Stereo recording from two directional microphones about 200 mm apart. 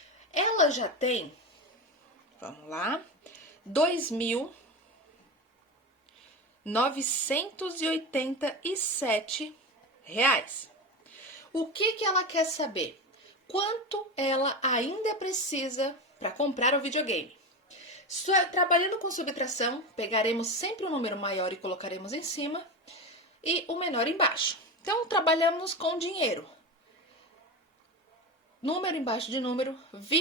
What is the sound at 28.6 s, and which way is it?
A woman's voice, 25° left (ahead or behind).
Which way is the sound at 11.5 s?
25° left (ahead or behind).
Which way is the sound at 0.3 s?
35° left (ahead or behind).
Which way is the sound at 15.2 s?
35° left (ahead or behind).